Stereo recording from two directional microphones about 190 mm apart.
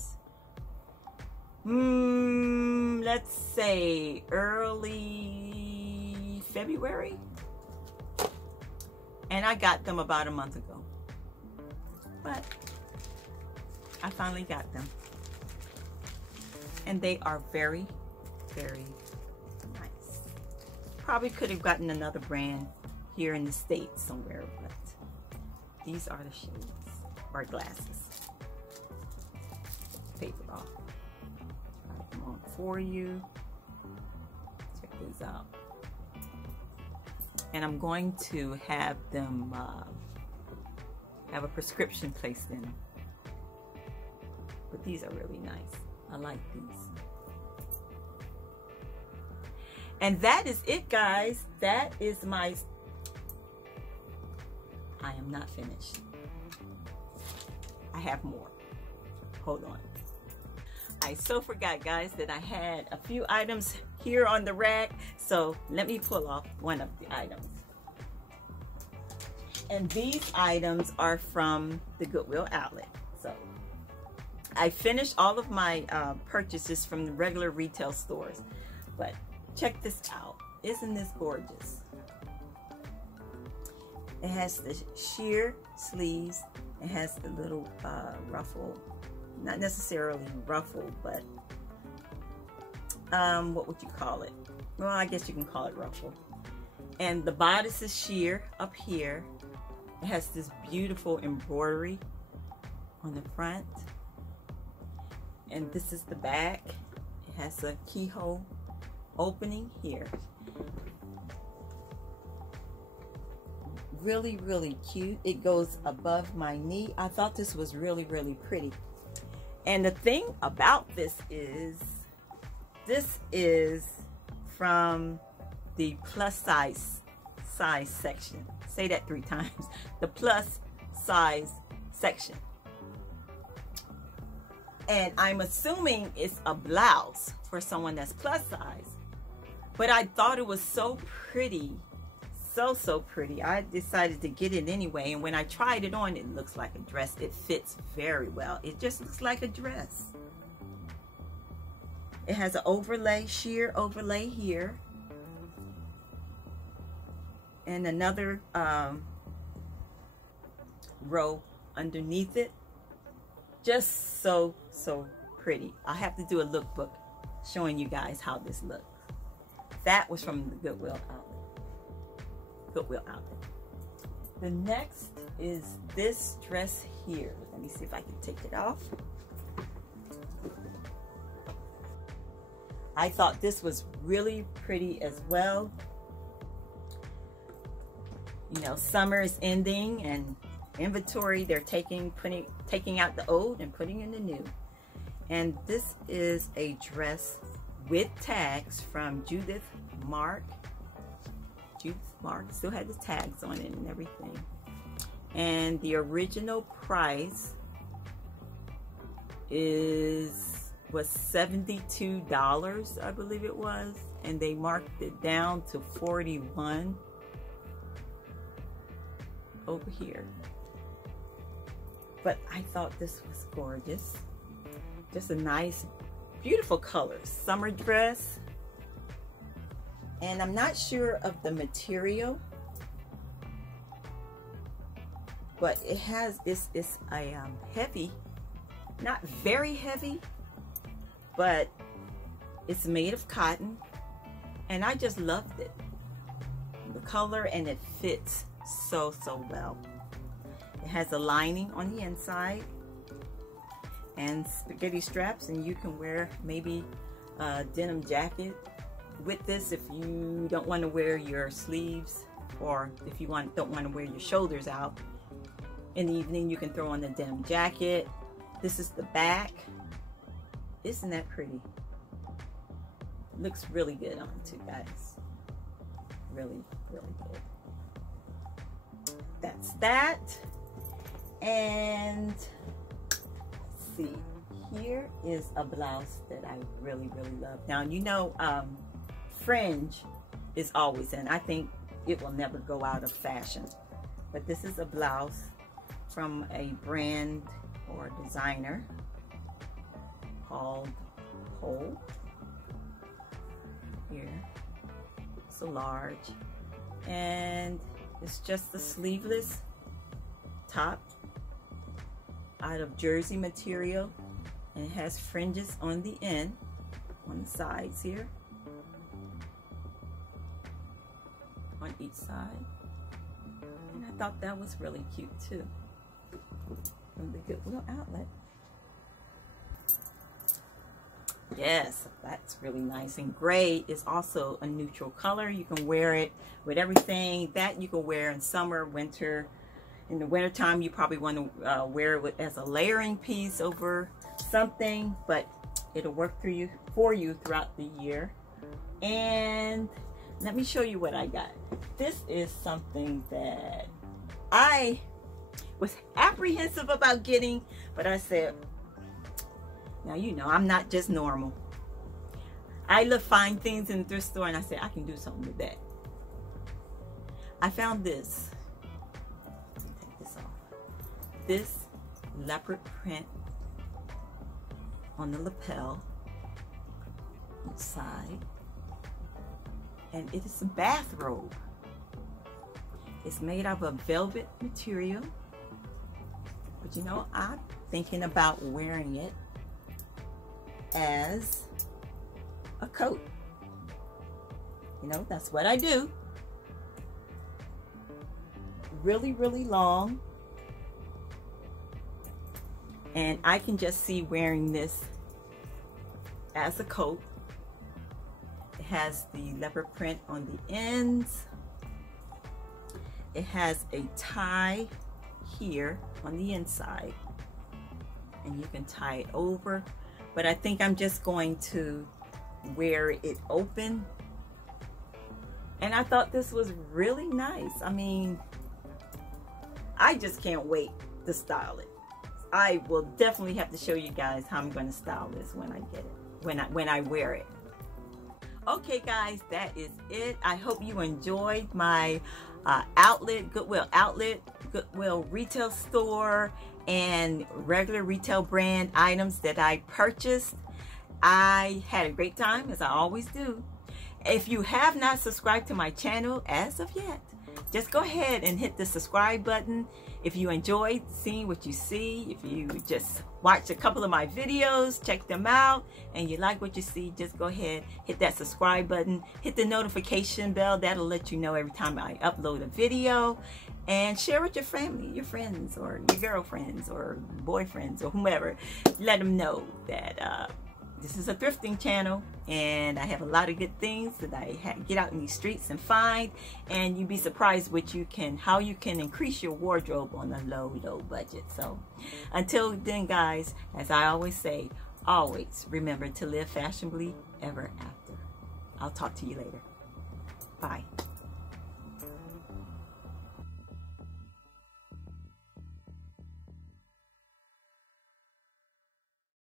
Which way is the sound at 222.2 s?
5° left (ahead or behind).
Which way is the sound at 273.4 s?
5° left (ahead or behind).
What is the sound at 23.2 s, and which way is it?
Speech, centre (ahead or behind).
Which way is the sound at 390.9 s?
20° left (ahead or behind).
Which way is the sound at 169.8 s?
10° left (ahead or behind).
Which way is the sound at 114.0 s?
25° left (ahead or behind).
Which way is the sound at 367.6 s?
Centre (ahead or behind).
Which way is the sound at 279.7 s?
5° left (ahead or behind).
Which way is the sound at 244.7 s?
5° left (ahead or behind).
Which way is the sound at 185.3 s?
15° left (ahead or behind).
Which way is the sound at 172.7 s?
5° left (ahead or behind).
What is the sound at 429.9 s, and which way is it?
A woman's voice, 15° left (ahead or behind).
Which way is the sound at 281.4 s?
15° left (ahead or behind).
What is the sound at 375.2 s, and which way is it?
Speech, centre (ahead or behind).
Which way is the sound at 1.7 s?
Centre (ahead or behind).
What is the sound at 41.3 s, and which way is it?
Speech, 5° left (ahead or behind).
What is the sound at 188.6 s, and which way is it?
Speech, 10° right (ahead or behind).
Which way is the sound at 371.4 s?
Centre (ahead or behind).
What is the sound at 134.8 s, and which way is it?
Speech, 15° left (ahead or behind).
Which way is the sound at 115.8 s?
25° left (ahead or behind).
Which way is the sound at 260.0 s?
Centre (ahead or behind).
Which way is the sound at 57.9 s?
Centre (ahead or behind).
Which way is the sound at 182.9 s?
15° left (ahead or behind).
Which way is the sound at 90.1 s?
Centre (ahead or behind).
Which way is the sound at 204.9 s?
10° left (ahead or behind).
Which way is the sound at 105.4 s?
Centre (ahead or behind).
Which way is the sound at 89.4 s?
15° left (ahead or behind).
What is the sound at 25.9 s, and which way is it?
Speech, centre (ahead or behind).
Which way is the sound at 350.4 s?
5° left (ahead or behind).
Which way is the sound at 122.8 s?
5° left (ahead or behind).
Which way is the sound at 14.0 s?
5° left (ahead or behind).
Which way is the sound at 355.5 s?
Centre (ahead or behind).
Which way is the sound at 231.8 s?
20° left (ahead or behind).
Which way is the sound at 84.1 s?
15° left (ahead or behind).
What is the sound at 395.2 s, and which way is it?
Speech, 20° left (ahead or behind).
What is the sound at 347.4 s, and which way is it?
A woman's voice, 5° left (ahead or behind).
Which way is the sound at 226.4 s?
5° left (ahead or behind).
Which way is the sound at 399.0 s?
20° left (ahead or behind).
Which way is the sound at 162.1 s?
Centre (ahead or behind).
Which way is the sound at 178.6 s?
20° left (ahead or behind).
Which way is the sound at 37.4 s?
5° right (ahead or behind).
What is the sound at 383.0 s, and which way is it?
Speech, centre (ahead or behind).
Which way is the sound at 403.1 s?
10° left (ahead or behind).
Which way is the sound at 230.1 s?
20° left (ahead or behind).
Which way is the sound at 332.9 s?
5° left (ahead or behind).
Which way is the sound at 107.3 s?
20° left (ahead or behind).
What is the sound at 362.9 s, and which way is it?
A woman's voice, centre (ahead or behind).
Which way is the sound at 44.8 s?
5° left (ahead or behind).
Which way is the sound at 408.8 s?
Centre (ahead or behind).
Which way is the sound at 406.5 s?
Centre (ahead or behind).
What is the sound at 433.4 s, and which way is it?
Speech, centre (ahead or behind).